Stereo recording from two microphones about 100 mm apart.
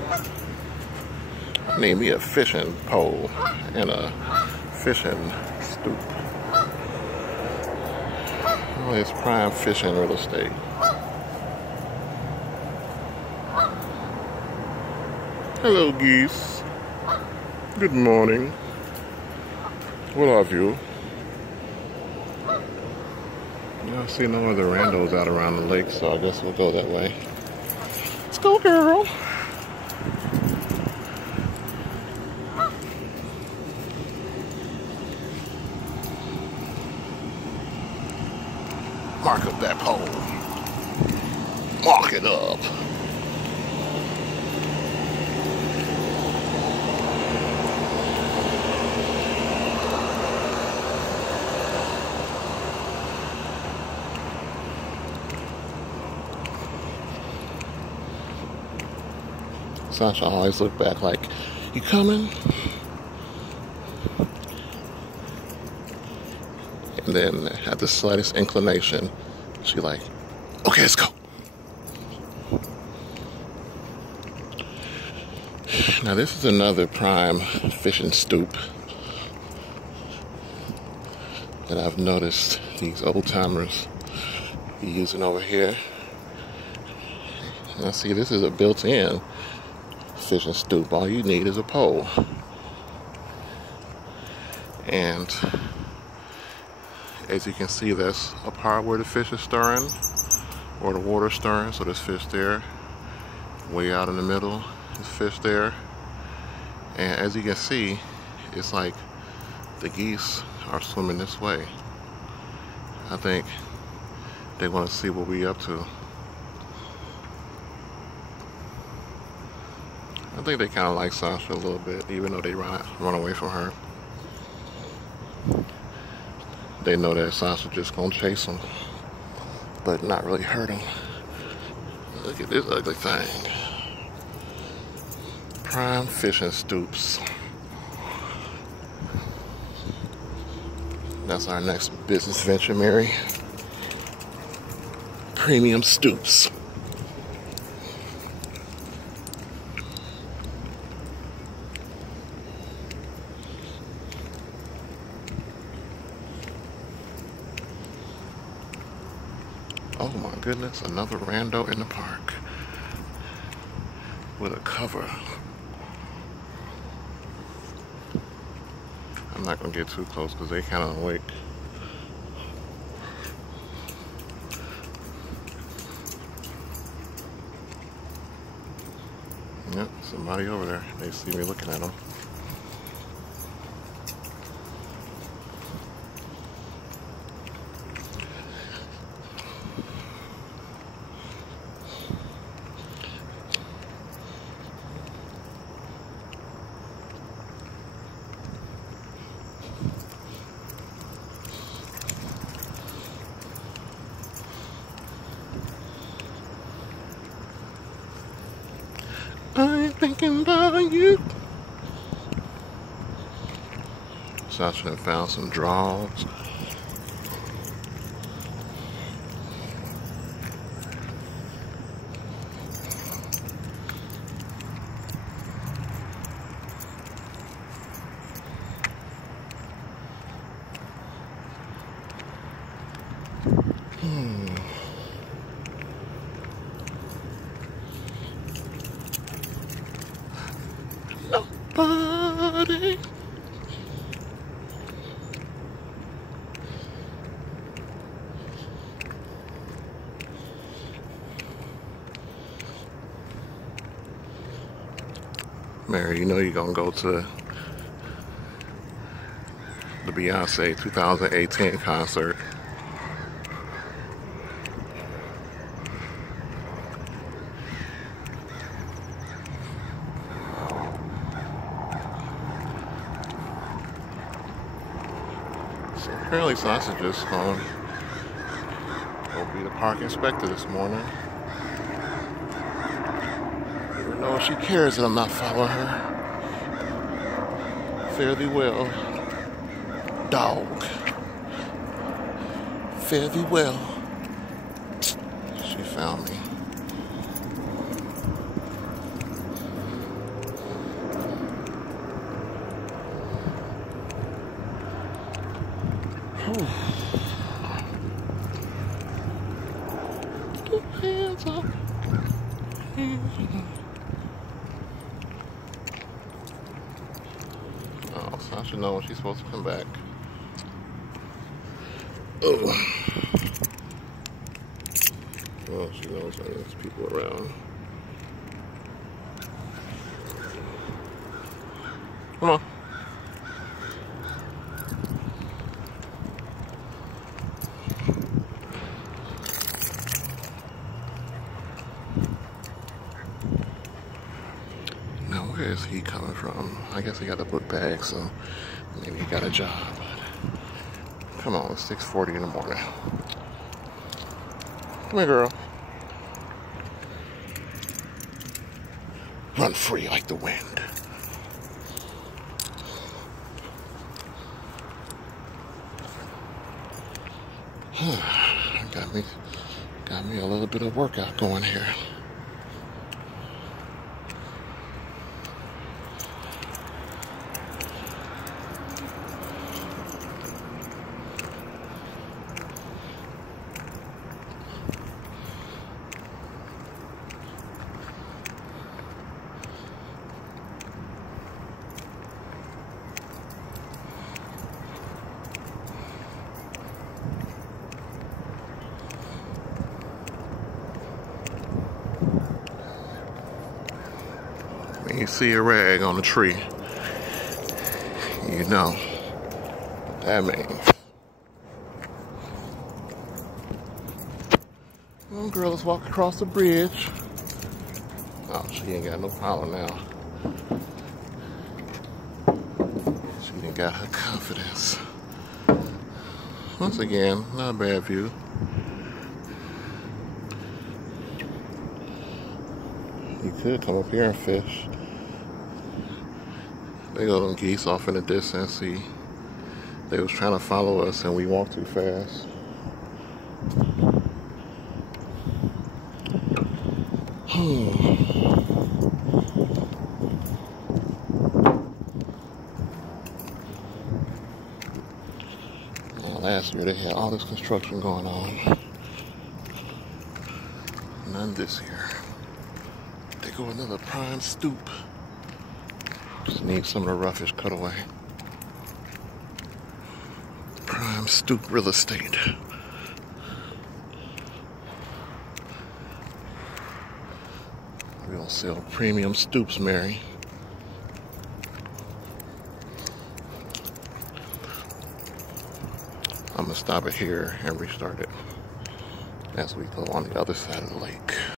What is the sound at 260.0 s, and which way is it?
Speech, 20° right (ahead or behind).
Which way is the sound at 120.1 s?
25° right (ahead or behind).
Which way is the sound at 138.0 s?
65° right (ahead or behind).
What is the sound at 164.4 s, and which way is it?
Speech, 25° right (ahead or behind).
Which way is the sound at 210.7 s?
30° right (ahead or behind).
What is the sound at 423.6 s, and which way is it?
Speech, 25° right (ahead or behind).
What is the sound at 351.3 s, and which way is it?
Speech, 35° right (ahead or behind).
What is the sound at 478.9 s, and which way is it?
Speech, 80° right.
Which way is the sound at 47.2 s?
25° right (ahead or behind).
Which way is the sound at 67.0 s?
70° right (ahead or behind).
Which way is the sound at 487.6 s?
20° right (ahead or behind).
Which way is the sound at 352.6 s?
45° right (ahead or behind).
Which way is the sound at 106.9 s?
Centre (ahead or behind).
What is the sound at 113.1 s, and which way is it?
Speech, 15° right (ahead or behind).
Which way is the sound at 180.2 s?
5° right (ahead or behind).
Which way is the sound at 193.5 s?
55° right (ahead or behind).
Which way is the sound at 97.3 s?
10° left (ahead or behind).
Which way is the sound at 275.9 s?
15° right (ahead or behind).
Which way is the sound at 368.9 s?
60° right (ahead or behind).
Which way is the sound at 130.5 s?
50° right (ahead or behind).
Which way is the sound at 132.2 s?
10° right (ahead or behind).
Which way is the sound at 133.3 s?
70° right (ahead or behind).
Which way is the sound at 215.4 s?
30° right (ahead or behind).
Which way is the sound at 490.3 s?
15° right (ahead or behind).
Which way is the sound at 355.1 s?
50° right (ahead or behind).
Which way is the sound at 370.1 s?
75° right (ahead or behind).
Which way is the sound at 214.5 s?
25° right (ahead or behind).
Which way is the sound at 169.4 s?
15° right (ahead or behind).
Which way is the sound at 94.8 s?
5° right (ahead or behind).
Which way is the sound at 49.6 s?
5° right (ahead or behind).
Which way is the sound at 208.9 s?
25° right (ahead or behind).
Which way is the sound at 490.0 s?
35° right (ahead or behind).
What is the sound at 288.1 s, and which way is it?
A man's voice, 10° right (ahead or behind).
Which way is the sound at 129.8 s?
30° right (ahead or behind).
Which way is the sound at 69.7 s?
60° right (ahead or behind).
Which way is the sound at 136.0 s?
35° right (ahead or behind).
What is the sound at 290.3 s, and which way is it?
Speech, centre (ahead or behind).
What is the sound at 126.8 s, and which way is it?
Speech, 40° right (ahead or behind).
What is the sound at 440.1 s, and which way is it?
Speech, 25° right (ahead or behind).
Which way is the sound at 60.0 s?
90° right.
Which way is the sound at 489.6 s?
20° right (ahead or behind).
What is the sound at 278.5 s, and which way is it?
Crow, centre (ahead or behind).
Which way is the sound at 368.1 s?
35° right (ahead or behind).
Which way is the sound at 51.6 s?
15° left (ahead or behind).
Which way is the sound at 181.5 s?
10° right (ahead or behind).